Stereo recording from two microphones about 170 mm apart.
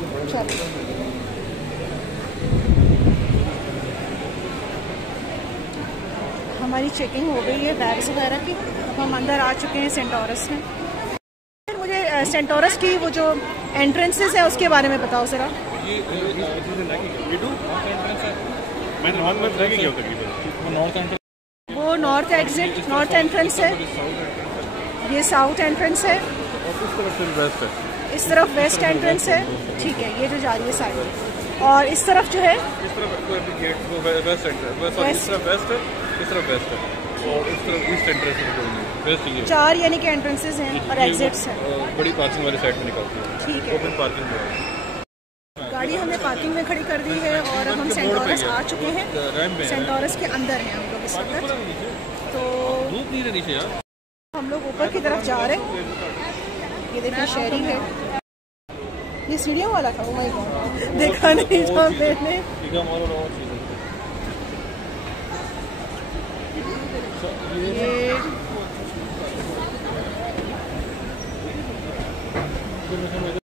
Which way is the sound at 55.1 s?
15° left (ahead or behind).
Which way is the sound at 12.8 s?
10° left (ahead or behind).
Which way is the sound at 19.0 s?
25° left (ahead or behind).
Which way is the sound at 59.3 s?
20° left (ahead or behind).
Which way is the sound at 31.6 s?
15° left (ahead or behind).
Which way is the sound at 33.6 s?
15° left (ahead or behind).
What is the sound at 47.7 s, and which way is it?
A woman's voice, 15° left (ahead or behind).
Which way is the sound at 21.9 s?
5° left (ahead or behind).